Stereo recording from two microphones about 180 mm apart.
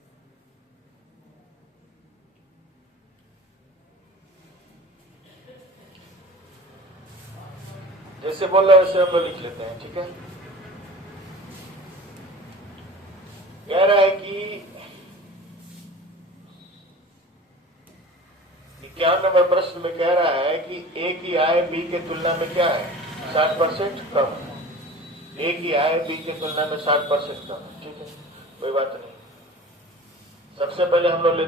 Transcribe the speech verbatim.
जैसे बोला वैसे हम लोग लिख लेते हैं, ठीक है। कह रहा है कि इक्यावन नंबर प्रश्न में कह रहा है कि ए की आय बी के तुलना में क्या है, साठ परसेंट कम है। ए की आय बी के तुलना में साठ परसेंट कम है, ठीक है, कोई बात नहीं। सबसे पहले हम लोग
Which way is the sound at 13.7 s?
30° right (ahead or behind).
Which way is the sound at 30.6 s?
30° right (ahead or behind).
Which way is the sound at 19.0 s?
30° right (ahead or behind).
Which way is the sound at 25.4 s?
30° right (ahead or behind).